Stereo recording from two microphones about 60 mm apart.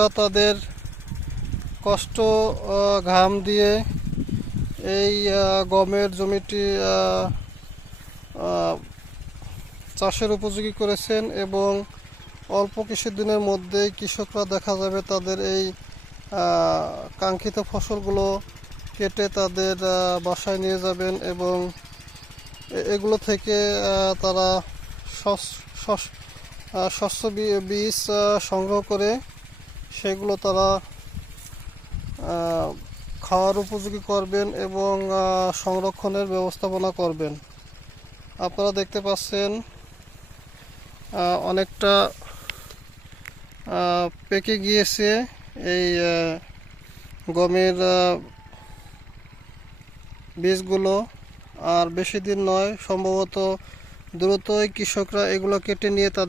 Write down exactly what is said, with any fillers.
তাদের কষ্ট ঘাম দিয়ে এই গমের জমিটি চাষের উপযোগী করেছেন এবং অল্প কিছুদিনের মধ্যেই কৃষকরা দেখা যাবে তাদের এই কাঙ্ক্ষিত ফসলগুলো কেটে তাদের বাসায় নিয়ে যাবেন এবং এগুলো থেকে তারা শস্য বীজ সংগ্রহ করে সেগুলো তারা খাওয়ার উপযোগী করবেন এবং সংরক্ষণের ব্যবস্থাপনা করবেন। আপনারা দেখতে পাচ্ছেন অনেকটা পেকে গিয়েছে এই গমের বীজগুলো, আর বেশি দিন নয়, সম্ভবত দ্রুতই কৃষকরা এগুলো কেটে নিয়ে তাদের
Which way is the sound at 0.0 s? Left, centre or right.
Left.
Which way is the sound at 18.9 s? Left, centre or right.
Left.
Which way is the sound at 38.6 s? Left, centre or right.
Left.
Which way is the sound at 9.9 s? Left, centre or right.
Left.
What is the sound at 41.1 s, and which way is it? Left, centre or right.
Speech, left.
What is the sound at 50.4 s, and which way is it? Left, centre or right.
Speech, left.